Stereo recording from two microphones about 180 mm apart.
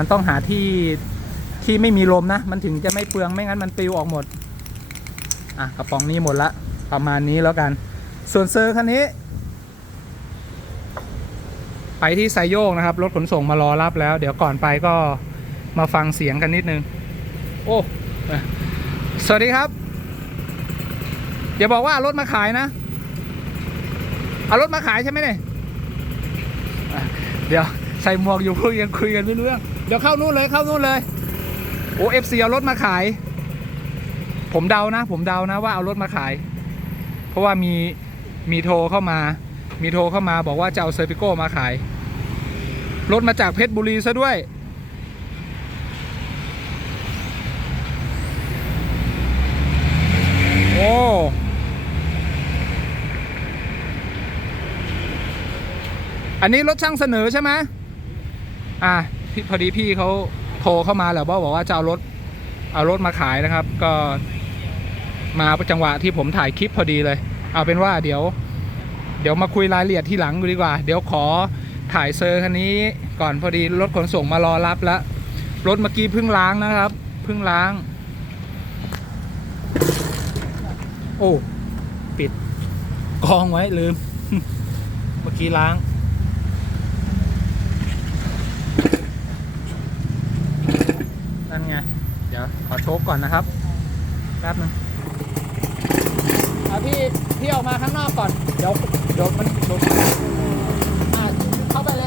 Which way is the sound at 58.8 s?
15° right (ahead or behind).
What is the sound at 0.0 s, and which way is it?
Speech, 15° left (ahead or behind).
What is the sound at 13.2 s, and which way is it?
Speech, 25° right (ahead or behind).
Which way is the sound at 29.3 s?
45° right (ahead or behind).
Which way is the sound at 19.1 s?
25° right (ahead or behind).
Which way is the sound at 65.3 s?
15° right (ahead or behind).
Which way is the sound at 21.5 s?
20° right (ahead or behind).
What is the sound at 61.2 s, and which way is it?
Speech, 20° right (ahead or behind).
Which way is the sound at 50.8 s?
10° right (ahead or behind).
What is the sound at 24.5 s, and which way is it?
Speech, 20° right (ahead or behind).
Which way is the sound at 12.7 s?
10° right (ahead or behind).